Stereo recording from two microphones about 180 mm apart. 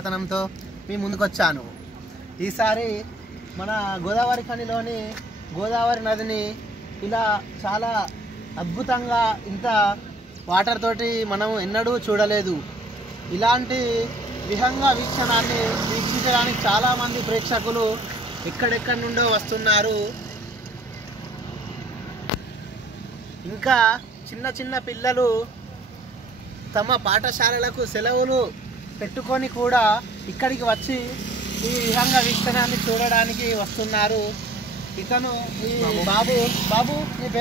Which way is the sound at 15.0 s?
20° left (ahead or behind).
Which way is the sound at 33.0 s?
45° left (ahead or behind).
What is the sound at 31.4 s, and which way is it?
Speech, 75° left (ahead or behind).